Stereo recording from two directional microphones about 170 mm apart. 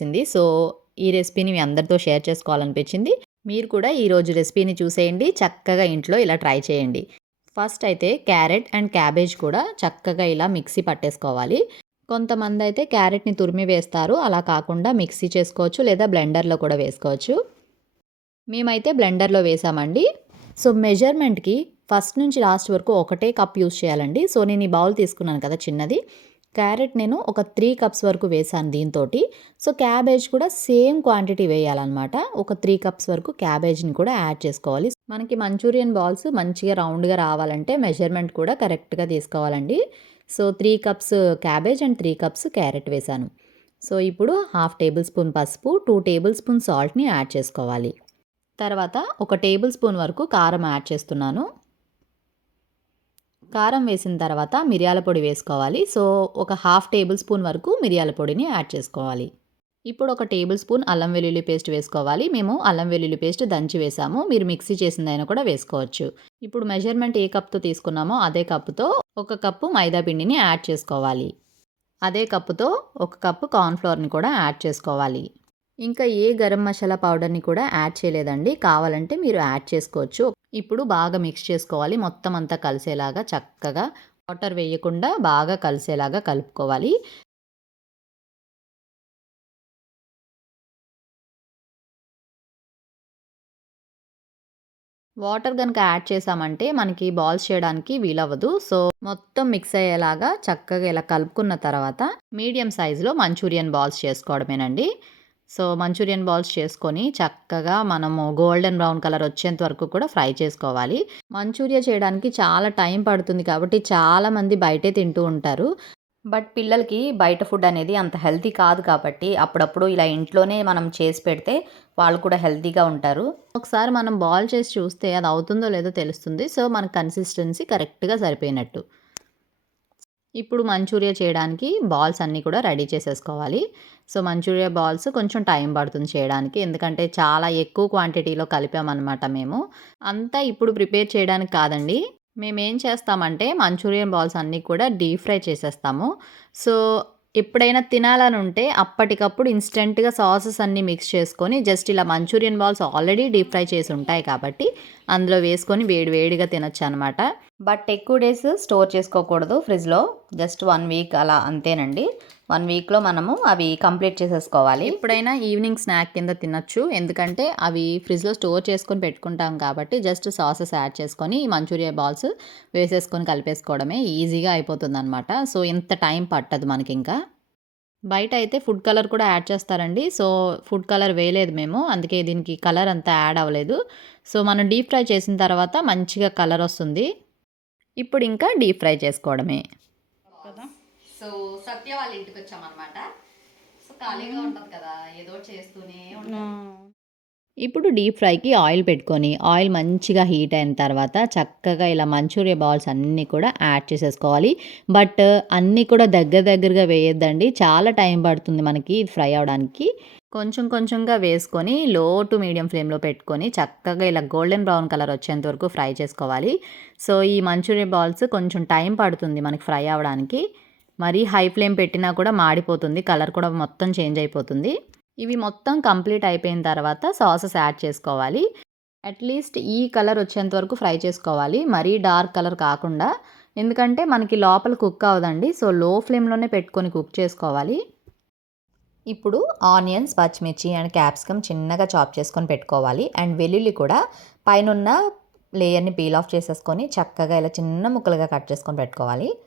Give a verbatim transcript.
అనిపించింది. సో, ఈ రెసిపీని మీ అందరితో షేర్ చేసుకోవాలనిపించింది. మీరు కూడా ఈరోజు రెసిపీని చూసేయండి. చక్కగా ఇంట్లో ఇలా ట్రై చేయండి. ఫస్ట్ అయితే క్యారెట్ అండ్ క్యాబేజ్ కూడా చక్కగా ఇలా మిక్సీ పట్టేసుకోవాలి. కొంతమంది అయితే క్యారెట్ని తురిమి వేస్తారు. అలా కాకుండా మిక్సీ చేసుకోవచ్చు, లేదా బ్లెండర్లో కూడా వేసుకోవచ్చు. మేమైతే బ్లెండర్లో వేసామండి. సో మెజర్మెంట్కి ఫస్ట్ నుంచి లాస్ట్ వరకు ఒకటే కప్ యూస్ చేయాలండి. సో నేను ఈ బౌల్ తీసుకున్నాను కదా చిన్నది, క్యారెట్ నేను ఒక త్రీ కప్స్ వరకు వేసాను దీంతో. సో క్యాబేజ్ కూడా సేమ్ క్వాంటిటీ వేయాలన్నమాట. ఒక త్రీ కప్స్ వరకు క్యాబేజ్ని కూడా యాడ్ చేసుకోవాలి. మనకి మంచూరియన్ బాల్స్ మంచిగా రౌండ్గా రావాలంటే మెజర్మెంట్ కూడా కరెక్ట్గా తీసుకోవాలండి. So three cups cabbage and three cups carrot వేసాను. సో ఇప్పుడు హాఫ్ టేబుల్ స్పూన్ పసుపు, టూ టేబుల్ స్పూన్ సాల్ట్ని యాడ్ చేసుకోవాలి. తర్వాత ఒక టేబుల్ స్పూన్ వరకు కారం యాడ్ చేస్తున్నాను. కారం వేసిన తర్వాత మిరియాల పొడి వేసుకోవాలి. సో ఒక హాఫ్ టేబుల్ స్పూన్ వరకు మిరియాల పొడిని యాడ్ చేసుకోవాలి. ఇప్పుడు ఒక టేబుల్ స్పూన్ అల్లం వెల్లుల్లి పేస్ట్ వేసుకోవాలి. మేము అల్లం వెల్లుల్లి పేస్ట్ దంచి వేసాము. మీరు మిక్సీ చేసిందైనా కూడా వేసుకోవచ్చు. ఇప్పుడు మెజర్మెంట్ ఏ కప్తో తీసుకున్నామో అదే కప్పుతో ఒక కప్పు మైదా పిండిని యాడ్ చేసుకోవాలి. అదే కప్పుతో ఒక కప్పు కార్న్ఫ్లోర్ని కూడా యాడ్ చేసుకోవాలి. ఇంకా ఏ గరం మసాలా పౌడర్ని కూడా యాడ్ చేయలేదండి. కావాలంటే మీరు యాడ్ చేసుకోవచ్చు. ఇప్పుడు బాగా మిక్స్ చేసుకోవాలి. మొత్తం అంతా కలిసేలాగా చక్కగా వాటర్ వేయకుండా బాగా కలిసేలాగా కలుపుకోవాలి. వాటర్ కనుక యాడ్ చేసామంటే మనకి బాల్స్ చేయడానికి వీలవ్వదు. సో మొత్తం మిక్స్ అయ్యేలాగా చక్కగా ఇలా కలుపుకున్న తర్వాత మీడియం సైజులో Manchurian balls చేసుకోవడమేనండి. So Manchurian balls చేసుకొని చక్కగా మనము గోల్డెన్ బ్రౌన్ కలర్ వచ్చేంత వరకు కూడా ఫ్రై చేసుకోవాలి. మంచూరియా చేయడానికి చాలా టైం పడుతుంది కాబట్టి చాలామంది బయటే తింటూ ఉంటారు. బట్ పిల్లలకి బయట ఫుడ్ అనేది అంత హెల్తీ కాదు కాబట్టి అప్పుడప్పుడు ఇలా ఇంట్లోనే మనం చేసి పెడితే వాళ్ళు కూడా హెల్తీగా ఉంటారు. ఒకసారి మనం బాల్ చేసి చూస్తే అది అవుతుందో లేదో తెలుస్తుంది. సో మన కన్సిస్టెన్సీ కరెక్ట్గా సరిపోయినట్టు. ఇప్పుడు మంచూరియా చేయడానికి బాల్స్ అన్నీ కూడా రెడీ చేసేసుకోవాలి. సో మంచూరియా బాల్స్ కొంచెం టైం పడుతుంది చేయడానికి, ఎందుకంటే చాలా ఎక్కువ క్వాంటిటీలో కలిపామన్నమాట మేము. అంతా ఇప్పుడు ప్రిపేర్ చేయడానికి కాదండి, మేమేం చేస్తామంటే మంచూరియన్ బాల్స్ అన్నీ కూడా డీప్ ఫ్రై చేసేస్తాము. సో ఎప్పుడైనా తినాలని ఉంటే అప్పటికప్పుడు ఇన్స్టెంట్గా సాసెస్ అన్నీ మిక్స్ చేసుకొని జస్ట్ ఇలా Manchurian balls already deep fry చేసి ఉంటాయి కాబట్టి అందులో వేసుకొని వేడి వేడిగా తినొచ్చు అనమాట. బట్ ఎక్కువ డేస్ స్టోర్ చేసుకోకూడదు ఫ్రిడ్జ్లో, జస్ట్ వన్ వీక్ అలా అంతేనండి. వన్ వీక్లో మనము అవి కంప్లీట్ చేసేసుకోవాలి. ఎప్పుడైనా ఈవినింగ్ స్నాక్ కింద తినొచ్చు, ఎందుకంటే అవి ఫ్రిడ్జ్లో స్టోర్ చేసుకొని పెట్టుకుంటాం కాబట్టి జస్ట్ సాసెస్ యాడ్ చేసుకొని మంచూరియా బాల్స్ వేసేసుకొని కలిపేసుకోవడమే ఈజీగా అయిపోతుంది అనమాట. సో ఇంత టైం పట్టదు మనకి. ఇంకా బయట అయితే ఫుడ్ కలర్ కూడా యాడ్ చేస్తారండి. సో ఫుడ్ కలర్ వేయలేదు మేము, అందుకే దీనికి కలర్ అంతా యాడ్ అవ్వలేదు. సో మనం డీప్ ఫ్రై చేసిన తర్వాత మంచిగా కలర్ వస్తుంది. ఇప్పుడు ఇంకా డీప్ ఫ్రై చేసుకోవడమే. సో సత్య వాళ్ళ ఇంటికి వచ్చామన్నమాట. సో ఖాళీగా ఉంటుంది కదా, ఏదో చేస్తూనే ఉంటాం. ఇప్పుడు డీప్ ఫ్రైకి ఆయిల్ పెట్టుకొని ఆయిల్ మంచిగా హీట్ అయిన తర్వాత చక్కగా ఇలా మంచూరియా బాల్స్ అన్నీ కూడా యాడ్ చేసేసుకోవాలి. బట్ అన్నీ కూడా దగ్గర దగ్గరగా వేయొద్దండి, చాలా టైం పడుతుంది మనకి ఫ్రై అవడానికి. కొంచెం కొంచెంగా వేసుకొని లో టు మీడియం ఫ్లేమ్లో పెట్టుకొని చక్కగా ఇలా గోల్డెన్ బ్రౌన్ కలర్ వచ్చేంత వరకు ఫ్రై చేసుకోవాలి. సో ఈ మంచూరియా బాల్స్ కొంచెం టైం పడుతుంది మనకి ఫ్రై అవ్వడానికి. మరీ హై ఫ్లేమ్ పెట్టినా కూడా మాడిపోతుంది, కలర్ కూడా మొత్తం చేంజ్ అయిపోతుంది. ఇవి మొత్తం కంప్లీట్ అయిపోయిన తర్వాత సాసెస్ యాడ్ చేసుకోవాలి. అట్లీస్ట్ ఈ కలర్ వచ్చేంత వరకు ఫ్రై చేసుకోవాలి, మరీ డార్క్ కలర్ కాకుండా, ఎందుకంటే మనకి లోపల కుక్ అవ్వదండి. సో లో ఫ్లేమ్లోనే పెట్టుకొని కుక్ చేసుకోవాలి. ఇప్పుడు ఆనియన్స్, పచ్చిమిర్చి అండ్ క్యాప్సికమ్ చిన్నగా చాప్ చేసుకొని పెట్టుకోవాలి. అండ్ వెల్లుల్లి కూడా పైన లేయర్ని పీల్ ఆఫ్ చేసేసుకొని చక్కగా ఇలా చిన్న ముక్కలుగా కట్ చేసుకొని పెట్టుకోవాలి.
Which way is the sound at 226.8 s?
15° right (ahead or behind).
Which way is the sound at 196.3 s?
Centre (ahead or behind).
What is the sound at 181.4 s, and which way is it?
A woman's voice, 35° right (ahead or behind).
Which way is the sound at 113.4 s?
30° right (ahead or behind).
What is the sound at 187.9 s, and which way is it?
A woman's voice, 20° right (ahead or behind).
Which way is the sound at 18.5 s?
30° right (ahead or behind).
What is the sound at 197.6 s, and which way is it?
A woman's voice, 40° right (ahead or behind).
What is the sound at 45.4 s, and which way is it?
Speech, 35° right (ahead or behind).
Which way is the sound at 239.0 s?
45° right (ahead or behind).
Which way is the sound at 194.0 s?
Centre (ahead or behind).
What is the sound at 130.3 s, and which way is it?
A woman's voice, 20° right (ahead or behind).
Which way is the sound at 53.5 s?
30° right (ahead or behind).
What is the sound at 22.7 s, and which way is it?
A woman's voice, 30° right (ahead or behind).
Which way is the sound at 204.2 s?
40° right (ahead or behind).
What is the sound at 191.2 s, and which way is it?
A woman's voice, centre (ahead or behind).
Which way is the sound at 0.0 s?
35° right (ahead or behind).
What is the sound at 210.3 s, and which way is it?
Speech, 20° right (ahead or behind).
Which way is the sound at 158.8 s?
35° right (ahead or behind).